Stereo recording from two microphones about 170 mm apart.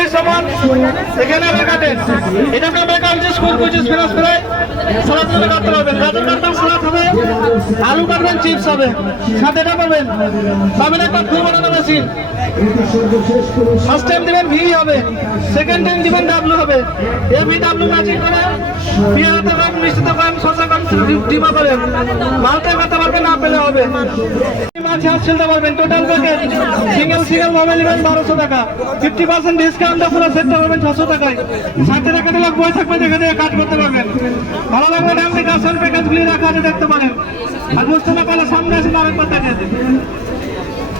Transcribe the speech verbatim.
সমান এখানে আবার কাটেন এটা আমরা কাটছি স্কুল কুচিস ফেরাস ফেরাই সালাদ করে কাটতে হবে গাজর কাটবেন সালাদ হবে আলু কাটবেন চিপস হবে সাথে এটা পাবেন পাবেন একটা ফুল বানানো মেশিন ফার্স্ট টাইম দিবেন ভি হবে সেকেন্ড টাইম দিবেন ডাব্লিউ হবে এ ভি ডাব্লিউ ম্যাচিং করে পেয়ারা দোকান মিষ্টি দোকান শসা দোকান ডিমা করেন মালটা কথা বলতে না পেলে হবে মাছ হাত ছেলতে পারবেন total package single single mobile নেবেন বারোশো টাকা ফিফটি পার্সেন্ট ডিসকাউন্টে পুরো সেটটা পাবেন ছশো টাকায় ষাট টাকা লোক বই থাকবে দেখে দেখে কাজ করতে পারবেন ভালো লাগবে আপনি কাস্টমার প্যাকেজগুলি রাখা আছে দেখতে পারেন আর বুঝতে না পারলে সামনে আসেন আরেকবার দেখেন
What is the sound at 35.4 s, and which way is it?
A man's voice, 50° left (ahead or behind).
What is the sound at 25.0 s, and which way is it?
A man's voice, 40° left (ahead or behind).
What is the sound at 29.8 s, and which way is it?
A man's voice, 35° left (ahead or behind).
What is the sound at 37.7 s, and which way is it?
A man's voice, 50° left (ahead or behind).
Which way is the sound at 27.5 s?
40° left (ahead or behind).